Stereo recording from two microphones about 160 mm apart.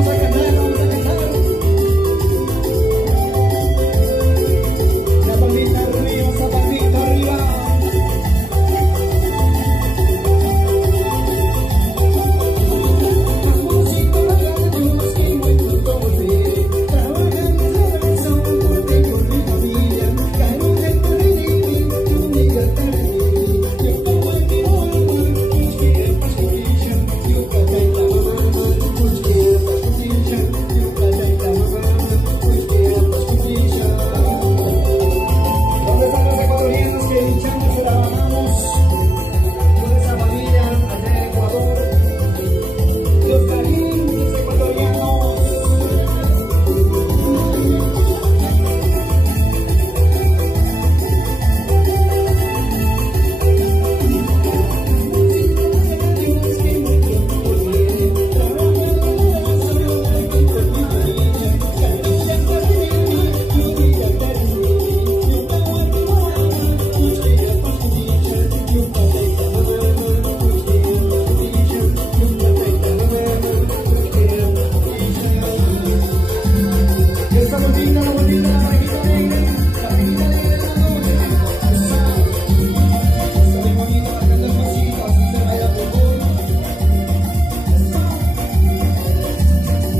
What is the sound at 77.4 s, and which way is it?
Music, 20° right (ahead or behind).